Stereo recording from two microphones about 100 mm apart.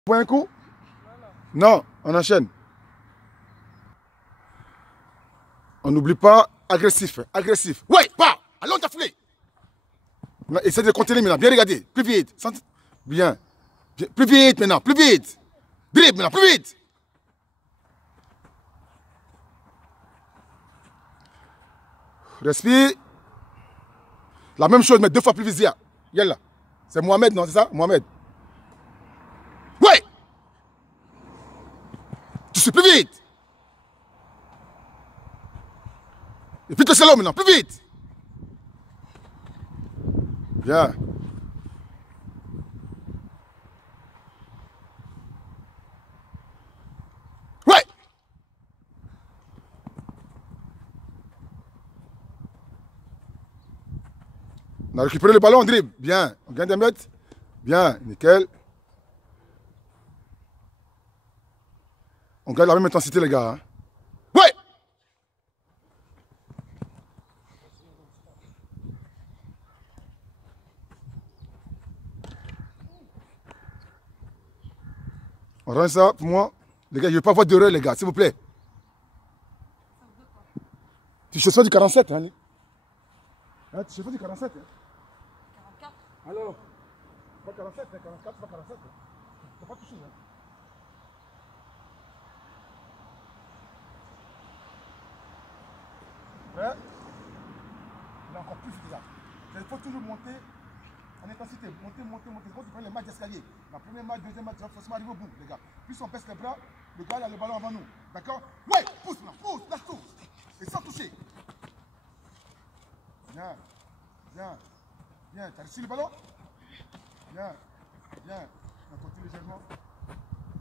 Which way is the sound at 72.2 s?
5° right (ahead or behind).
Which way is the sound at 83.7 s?
40° right (ahead or behind).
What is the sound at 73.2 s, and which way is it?
Horse, 5° right (ahead or behind).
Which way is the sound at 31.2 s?
30° right (ahead or behind).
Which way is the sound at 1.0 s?
5° left (ahead or behind).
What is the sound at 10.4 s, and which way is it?
A man's voice, centre (ahead or behind).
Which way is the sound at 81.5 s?
55° right (ahead or behind).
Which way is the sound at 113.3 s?
30° right (ahead or behind).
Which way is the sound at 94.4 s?
60° right (ahead or behind).